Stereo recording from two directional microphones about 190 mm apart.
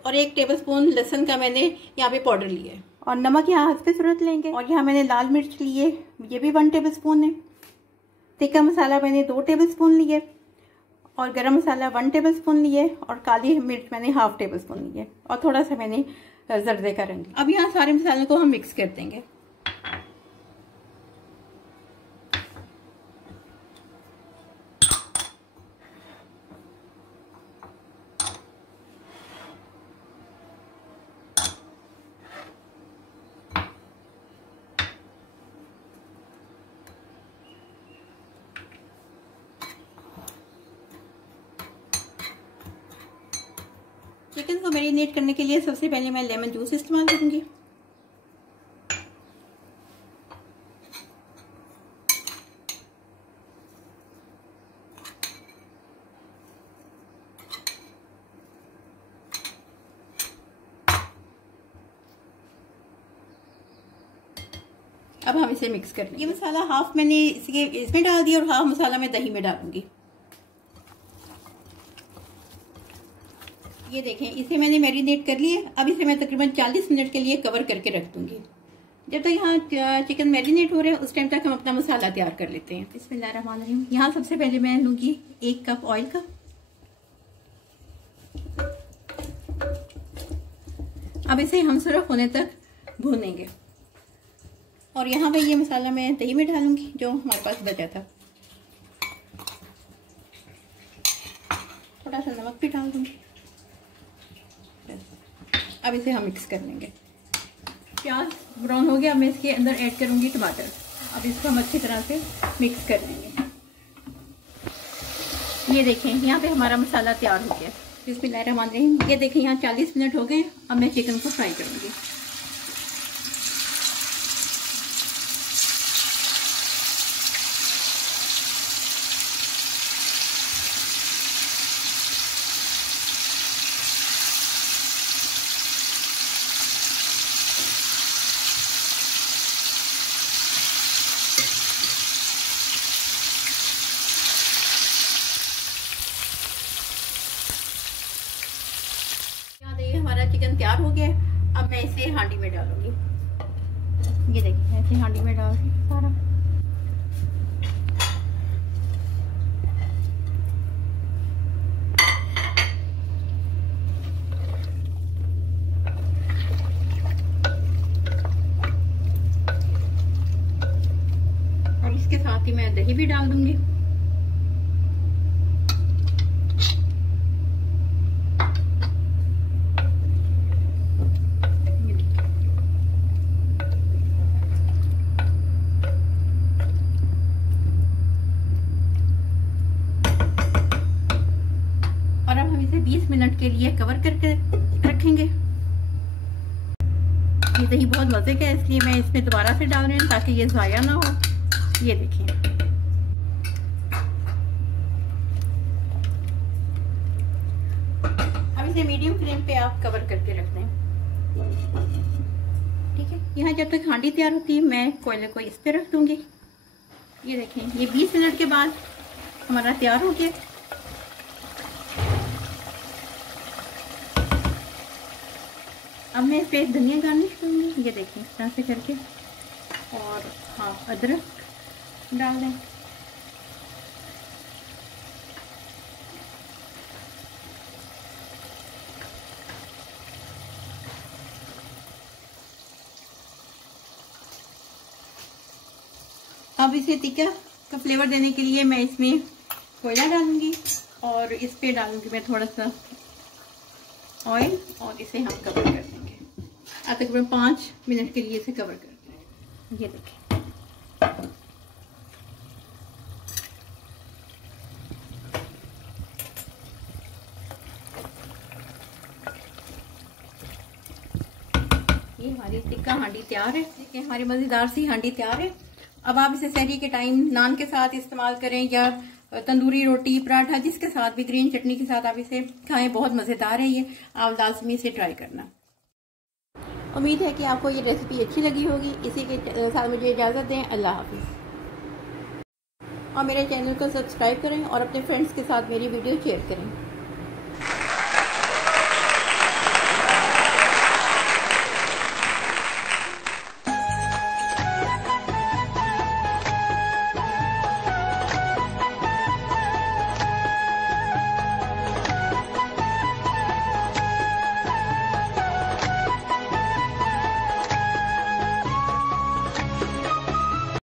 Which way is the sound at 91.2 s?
55° left (ahead or behind).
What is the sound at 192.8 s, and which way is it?
A woman's voice, 90° left.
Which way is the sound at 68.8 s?
35° left (ahead or behind).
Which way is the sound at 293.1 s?
15° left (ahead or behind).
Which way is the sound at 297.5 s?
Centre (ahead or behind).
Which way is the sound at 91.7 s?
55° left (ahead or behind).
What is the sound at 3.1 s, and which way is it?
A woman's voice, 10° right (ahead or behind).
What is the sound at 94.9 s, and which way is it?
Speech, 45° right (ahead or behind).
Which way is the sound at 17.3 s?
50° left (ahead or behind).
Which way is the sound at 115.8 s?
70° left (ahead or behind).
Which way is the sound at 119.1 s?
60° left (ahead or behind).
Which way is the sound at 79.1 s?
50° right (ahead or behind).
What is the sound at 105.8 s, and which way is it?
Speech, 50° right (ahead or behind).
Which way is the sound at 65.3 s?
40° left (ahead or behind).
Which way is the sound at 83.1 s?
50° left (ahead or behind).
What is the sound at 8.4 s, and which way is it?
A woman's voice, 5° right (ahead or behind).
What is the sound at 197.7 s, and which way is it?
Speech, 70° left (ahead or behind).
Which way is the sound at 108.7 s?
60° left (ahead or behind).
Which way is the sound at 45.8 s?
30° left (ahead or behind).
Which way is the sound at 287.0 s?
20° left (ahead or behind).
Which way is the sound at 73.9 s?
35° right (ahead or behind).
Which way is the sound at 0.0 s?
25° left (ahead or behind).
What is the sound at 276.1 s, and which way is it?
A woman's voice, 50° left (ahead or behind).